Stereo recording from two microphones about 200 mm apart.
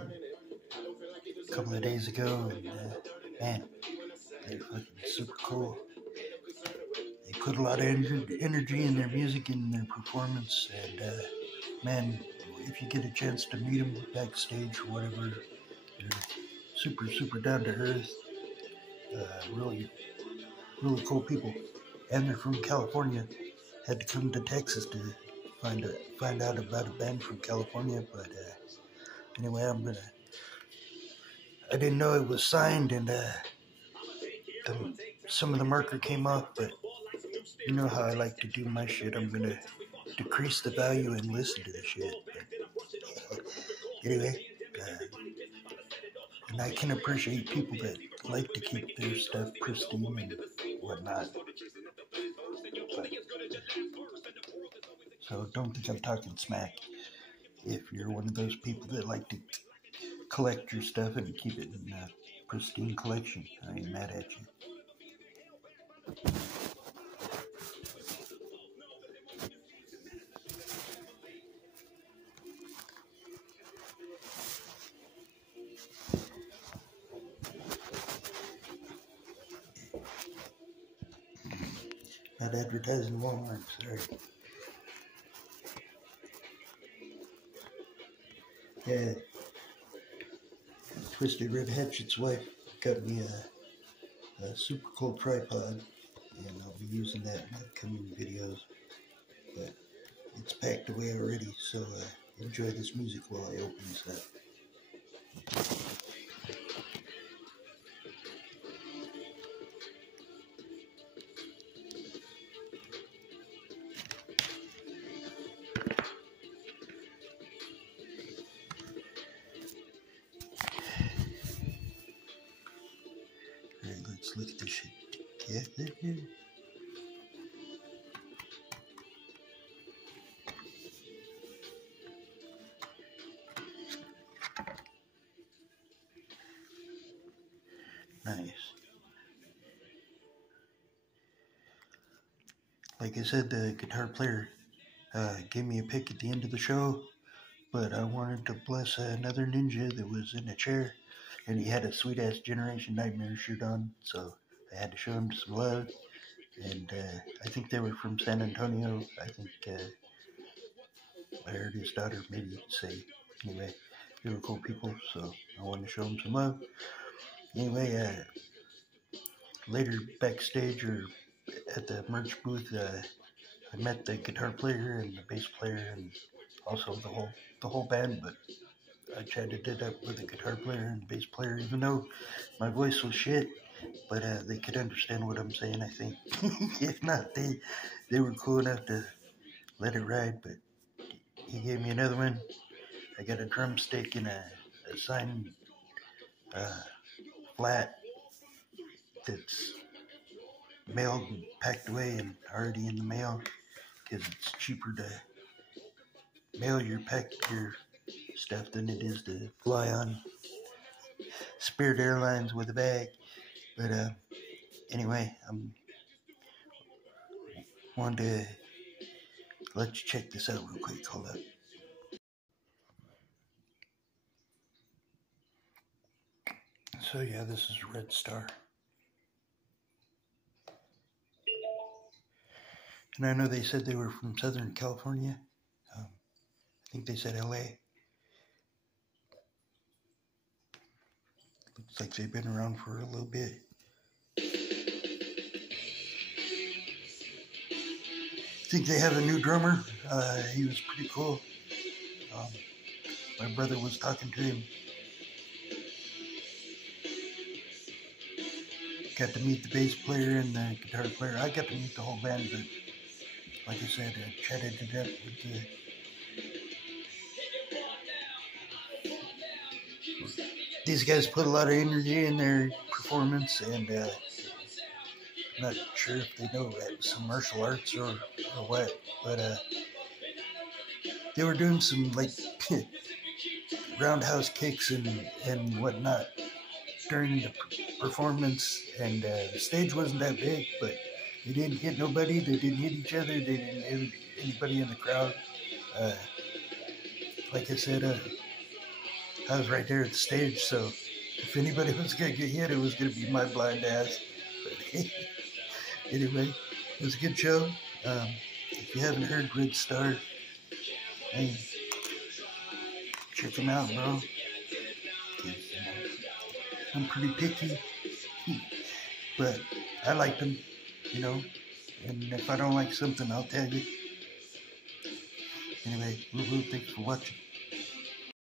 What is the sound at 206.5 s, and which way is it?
Speech, 5° left (ahead or behind).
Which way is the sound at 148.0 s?
10° right (ahead or behind).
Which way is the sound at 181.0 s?
5° left (ahead or behind).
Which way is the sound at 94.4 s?
35° left (ahead or behind).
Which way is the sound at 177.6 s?
5° left (ahead or behind).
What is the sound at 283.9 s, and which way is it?
Speech, 15° right (ahead or behind).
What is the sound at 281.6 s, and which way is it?
Speech, centre (ahead or behind).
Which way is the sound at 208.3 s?
5° left (ahead or behind).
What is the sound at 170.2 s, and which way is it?
Speech, 5° left (ahead or behind).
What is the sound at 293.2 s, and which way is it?
Speech, 5° right (ahead or behind).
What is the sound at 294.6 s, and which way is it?
Speech, 10° right (ahead or behind).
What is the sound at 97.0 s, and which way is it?
Speech, 35° left (ahead or behind).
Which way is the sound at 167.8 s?
5° left (ahead or behind).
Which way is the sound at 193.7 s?
5° left (ahead or behind).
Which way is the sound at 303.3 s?
15° right (ahead or behind).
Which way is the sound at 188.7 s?
5° left (ahead or behind).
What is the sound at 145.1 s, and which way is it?
Speech, centre (ahead or behind).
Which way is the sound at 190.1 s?
5° left (ahead or behind).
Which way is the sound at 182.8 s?
5° left (ahead or behind).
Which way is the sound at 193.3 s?
10° right (ahead or behind).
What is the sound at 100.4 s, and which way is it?
Speech, 35° left (ahead or behind).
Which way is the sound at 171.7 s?
5° left (ahead or behind).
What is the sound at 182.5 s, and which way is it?
Speech, 10° right (ahead or behind).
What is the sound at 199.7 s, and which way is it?
Music, 45° left (ahead or behind).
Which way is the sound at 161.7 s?
5° left (ahead or behind).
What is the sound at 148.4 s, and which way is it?
Speech, centre (ahead or behind).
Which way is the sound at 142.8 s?
Centre (ahead or behind).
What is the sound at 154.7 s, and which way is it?
Speech, 5° left (ahead or behind).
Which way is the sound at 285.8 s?
20° right (ahead or behind).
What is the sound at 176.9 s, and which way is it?
Speech, 10° right (ahead or behind).